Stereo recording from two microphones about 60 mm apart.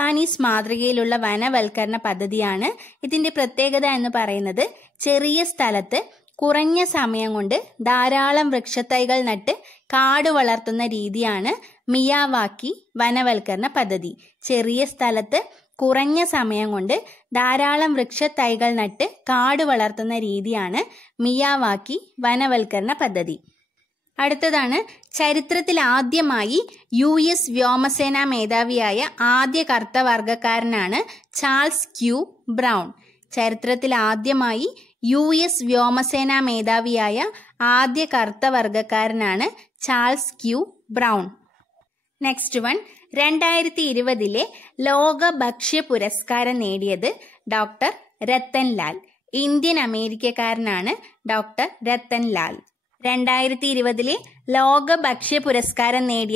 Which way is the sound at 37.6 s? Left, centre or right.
Left.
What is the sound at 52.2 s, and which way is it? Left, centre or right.
A woman's voice, left.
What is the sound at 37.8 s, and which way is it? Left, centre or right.
A woman's voice, centre.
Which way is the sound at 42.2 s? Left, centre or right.
Left.